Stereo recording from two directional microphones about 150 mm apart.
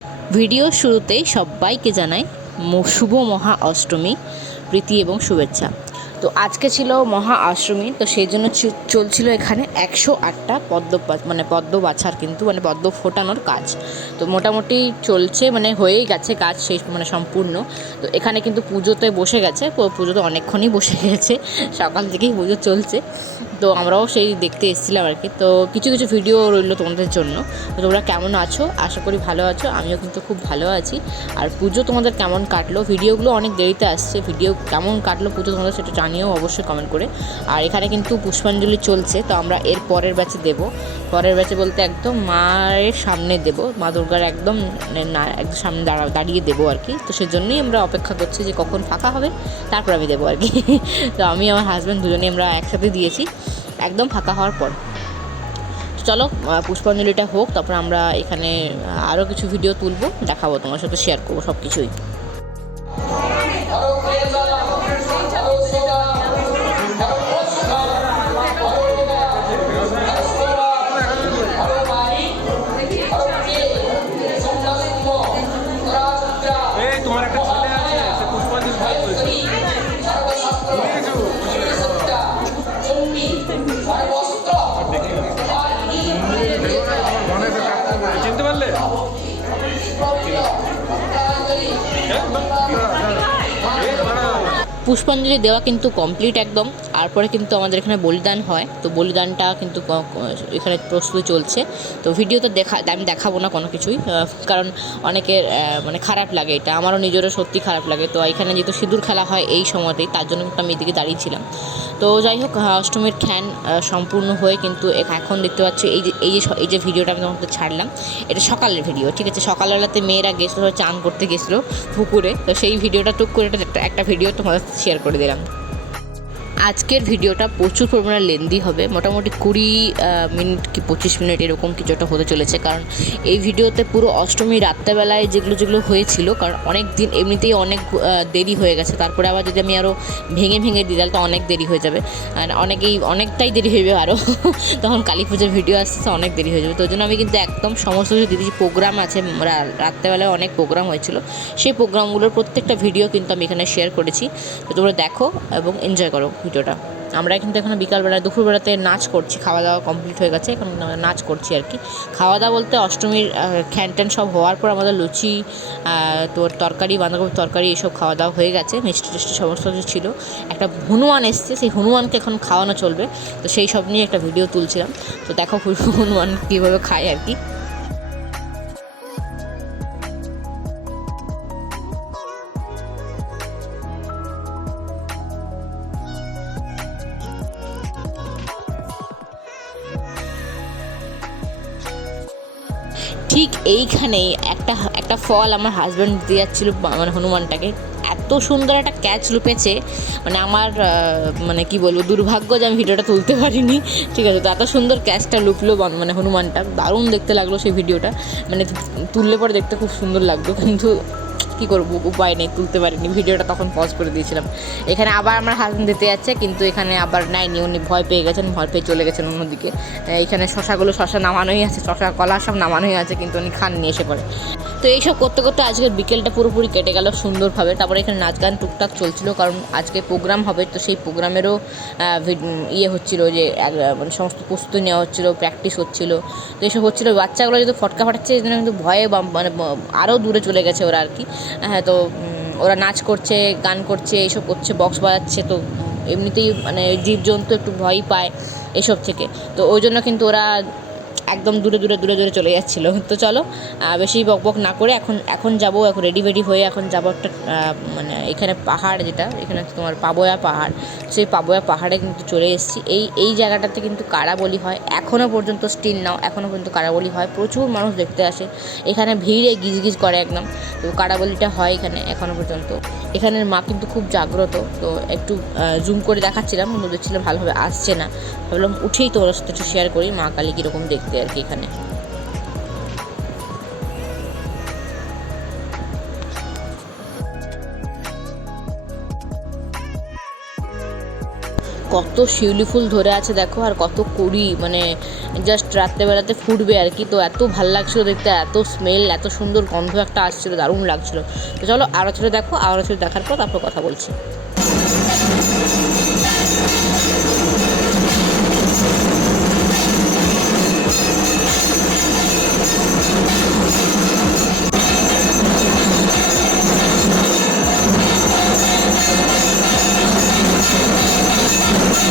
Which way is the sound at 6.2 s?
25° right (ahead or behind).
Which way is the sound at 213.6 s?
25° right (ahead or behind).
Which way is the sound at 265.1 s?
20° right (ahead or behind).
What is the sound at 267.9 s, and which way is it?
Speech, 35° right (ahead or behind).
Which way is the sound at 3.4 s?
60° right (ahead or behind).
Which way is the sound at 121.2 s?
65° right (ahead or behind).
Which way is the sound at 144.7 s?
50° right (ahead or behind).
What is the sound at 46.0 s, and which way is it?
Speech, 50° right (ahead or behind).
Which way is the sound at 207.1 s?
40° right (ahead or behind).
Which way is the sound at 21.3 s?
40° right (ahead or behind).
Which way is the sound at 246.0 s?
30° right (ahead or behind).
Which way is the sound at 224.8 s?
55° right (ahead or behind).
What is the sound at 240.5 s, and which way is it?
A woman's voice, 35° right (ahead or behind).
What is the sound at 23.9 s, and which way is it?
Speech, 40° right (ahead or behind).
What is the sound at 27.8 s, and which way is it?
Speech, 40° right (ahead or behind).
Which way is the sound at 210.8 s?
30° right (ahead or behind).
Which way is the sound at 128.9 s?
60° right (ahead or behind).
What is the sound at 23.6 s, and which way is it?
Speech, 30° right (ahead or behind).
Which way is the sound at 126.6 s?
80° right.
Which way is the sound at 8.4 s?
55° right (ahead or behind).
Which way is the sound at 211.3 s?
35° right (ahead or behind).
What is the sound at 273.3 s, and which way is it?
Speech, 30° right (ahead or behind).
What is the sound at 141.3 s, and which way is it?
Speech, 65° right (ahead or behind).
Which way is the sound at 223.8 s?
40° right (ahead or behind).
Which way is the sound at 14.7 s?
30° right (ahead or behind).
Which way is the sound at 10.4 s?
45° right (ahead or behind).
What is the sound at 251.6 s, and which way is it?
Speech, 45° right (ahead or behind).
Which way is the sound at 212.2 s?
40° right (ahead or behind).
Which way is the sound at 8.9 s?
90° right.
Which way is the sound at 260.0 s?
35° right (ahead or behind).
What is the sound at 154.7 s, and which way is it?
Speech, 50° right (ahead or behind).